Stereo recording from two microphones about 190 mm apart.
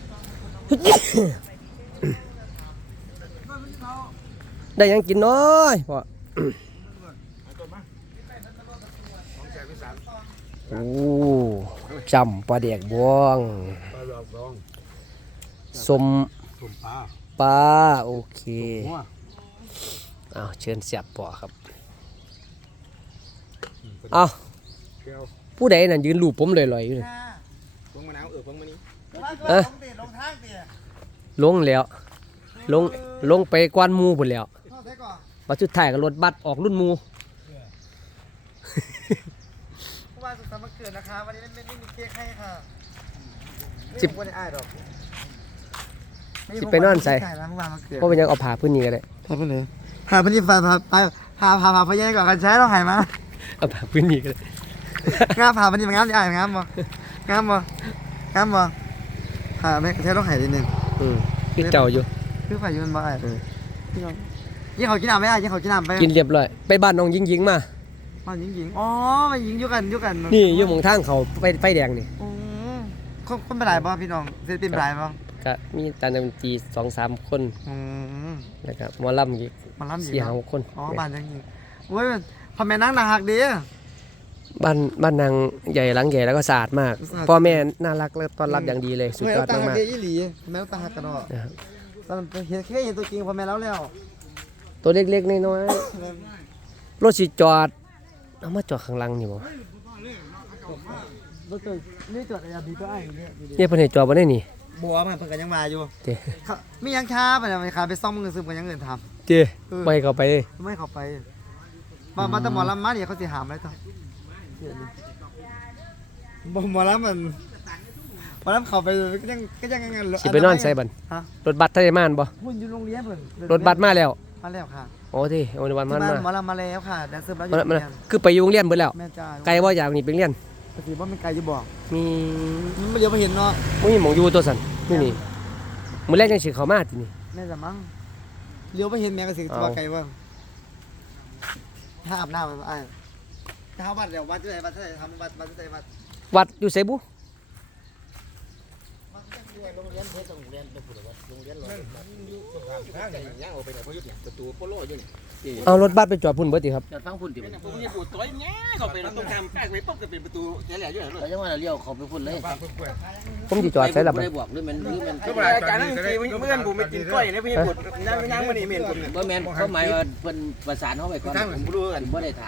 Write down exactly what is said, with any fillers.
ได้ยังกินน้อยพอโอ้จำปลาแดกบวงสมปลาโอเคเอาเชิญเสียบปอครับเอาผู้ใดนั่นยืนลูบผมลอยๆอยู่เลยลงมะนาวเออลงมานี้ฮะลงแล้วลงลงไปกวนมูหมดแล้วมาจุดถ่ายกับรถบัสออกรุ่นมูผู้ว่าสุขสันต์วันเกิดนะคะวันนี้ไม่ไม่มีเค้กให้ค่ะจิบไม่ได้อ้ายหรอกจิบไปนอนใส่เพราะเป็นยังเอาผ่าพื้นนี้กันเลยผ่าพื้นเลยผ่าพื้นนี้ผ่าผ่าผ่าผ่าผ่าผ่าพื้นนี้ก่อนกันใช้ต้องหายมาเอาผ่าพื้นนี้กันเลยงามผ่าพื้นนี้มันงามจะอ้ายงามบ่งามบ่งามบ่ผ่าไม่ใช้ต้องหายนิดนึงอืมกินเจ้าอยู่คือฝ่ายยืนบ่อ้ายยิ่งเขากินน้ำไม่ได้ยิ่งเขากินน้ำไปกินเรียบร้อยไปบ้านน้องยิงยิงมาบ้านยิงยิงอ๋อไปยิงอยู่กันอยู่กันนี่อยู่หมองทางเขาไฟไฟแดงนี่อ๋อคนคนเป็นไรบ้างพี่น้องศิลปินเป็นไรบ้างก็มีตาดนตรีสองสามคนอืมนะครับหมอลำอีกหมอลำสี่ห้าคนอ๋อบ้านยิงยิงโอ้ยทำไมนั่งหนักหักดีบ้านบ้านนางใหญ่หลังใหญ่แล้วก็สะอาดมากพ่อแม่น่ารักและต้อนรับอย่างดีเลยสุดยอดมากมากแม่ตาหักกันเนาะตอนเห็นแค่เห็นตัวจริงพ่อแม่แล้วแล้วตัวเล็กๆน้อยๆรถสิจอดเอามาจอดข้างหลังนี่บ่รถจอดนี่จอดอะไรบีก็ไอ้เนี่ยเพิ่นให้จอดบ่ได้นี่บัวมันเพิ่นก็ยังมาอยู่เด้มียังช้าไปน่ะขาไปซ่อมเงินซึมกันยังเงินทำเด้ไปเข้าไปไม่เข้าไปมามาแต่หมอลำมานี่เขาสิหามอะไรต่อบ่หมอลำมันหมอลำเข้าไปก็ยังก็ยังสิไปนอนใส่บัดรถบัสทะเลม่านบ่หุ่นอยู่โรงเรียนเพิ่นรถบัสมาแล้วมาแล้วค่ะโอ้ที่โอ้ในวันมันมามาแล้วมาแล้วค่ะแดนเซอร์แล้วอยู่เรียนคือไปโรงเรียนเบิดแล้วไกลบ่อยากนี่ไปเรียนปกติบ่มันไกลอยู่บ่มีมันเดี๋ยวมาเห็นเนาะบ่มีหม่องอยู่ตัวสั่นนี่นี่มื้อแรกจังสิเข้ามาตินี่แม่จะมั้งเลี้ยวไปเห็นแม่ก็สิว่าไกลบ่ถ้าอาบน้ำอ้ายถ้าวัดเดี๋ยววัดที่ไหนวัดที่ไหนทำวัดวัดที่ไหนวัดวัดอยู่ไสบุโรงเรียนเพชรโรงเรียนเป็นผู้วัดโรงเรียนเราอยู่สงครามข้างนี่ย่างออกไปแต่พอยุดเนี่ยประตูโปโลอยู่นี่เอารถบัสไปจอดพุ่นเบิดติครับจอดฟังพุ่นติบ่พุ่นนี่ปูต้อยแง่เข้าไปแล้วตรงกลางแทรกไปปุ๊บก็เป็นประตูแก่แหล่อยู่แล้วยังว่าเลี้ยวเข้าไปพุ่นเลยผมสิจอดใส่ละบ่ได้บอกหรือมันหรือมันคืออาจารย์นั่นสิเมื่อนผมไปกินก้อยแล้วพี่ปุดย่างย่างมื้อนี้แม่นผมบ่แม่นเขาหมายว่าเพิ่นประสานเฮาไว้ก่อนผมบ่รู้กันบ่ได้ถาม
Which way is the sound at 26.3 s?
25° right (ahead or behind).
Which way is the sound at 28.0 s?
65° left (ahead or behind).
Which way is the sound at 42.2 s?
15° left (ahead or behind).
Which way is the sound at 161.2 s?
25° left (ahead or behind).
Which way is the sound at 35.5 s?
20° left (ahead or behind).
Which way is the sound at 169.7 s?
25° left (ahead or behind).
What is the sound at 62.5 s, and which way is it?
Speech, 5° left (ahead or behind).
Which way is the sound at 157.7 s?
30° right (ahead or behind).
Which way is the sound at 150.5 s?
40° right (ahead or behind).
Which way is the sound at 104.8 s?
55° right (ahead or behind).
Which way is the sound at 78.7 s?
20° left (ahead or behind).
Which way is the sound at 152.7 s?
45° right (ahead or behind).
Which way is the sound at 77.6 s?
Centre (ahead or behind).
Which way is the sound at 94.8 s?
20° right (ahead or behind).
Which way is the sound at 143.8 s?
50° left (ahead or behind).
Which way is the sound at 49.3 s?
25° left (ahead or behind).